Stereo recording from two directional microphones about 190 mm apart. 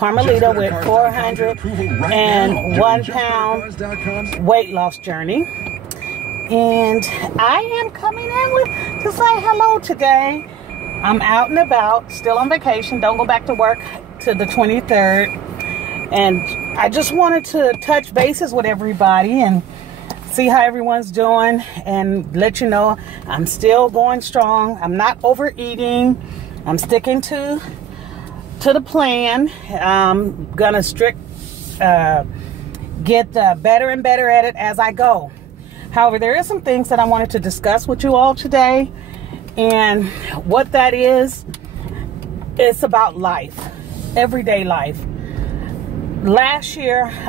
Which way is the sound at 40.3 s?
5° right (ahead or behind).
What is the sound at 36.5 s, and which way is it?
A woman's voice, 35° right (ahead or behind).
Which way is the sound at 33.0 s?
15° right (ahead or behind).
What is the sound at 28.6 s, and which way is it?
Speech, centre (ahead or behind).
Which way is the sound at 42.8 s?
10° right (ahead or behind).